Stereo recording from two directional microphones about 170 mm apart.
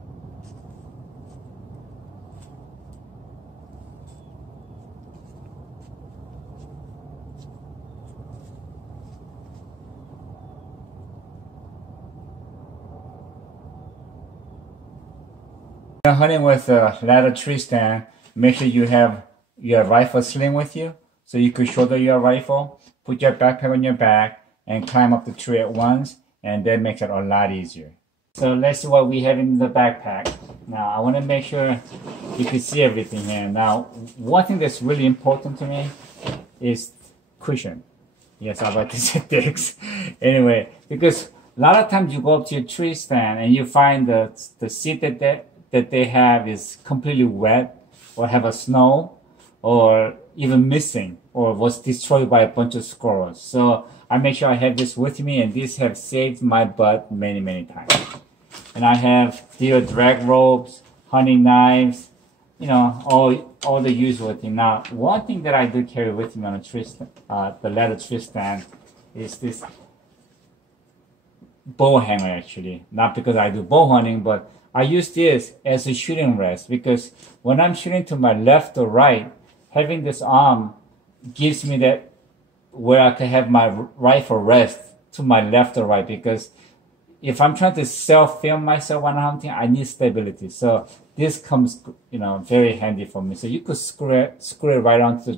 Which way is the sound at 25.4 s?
35° left (ahead or behind).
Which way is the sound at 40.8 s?
35° left (ahead or behind).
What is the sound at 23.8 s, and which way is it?
Speech, 35° left (ahead or behind).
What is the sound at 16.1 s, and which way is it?
Speech, 35° left (ahead or behind).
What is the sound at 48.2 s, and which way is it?
Speech, 30° left (ahead or behind).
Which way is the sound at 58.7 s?
35° left (ahead or behind).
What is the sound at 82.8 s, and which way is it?
Speech, 35° left (ahead or behind).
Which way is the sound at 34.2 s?
35° left (ahead or behind).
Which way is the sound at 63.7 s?
30° left (ahead or behind).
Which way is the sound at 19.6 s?
35° left (ahead or behind).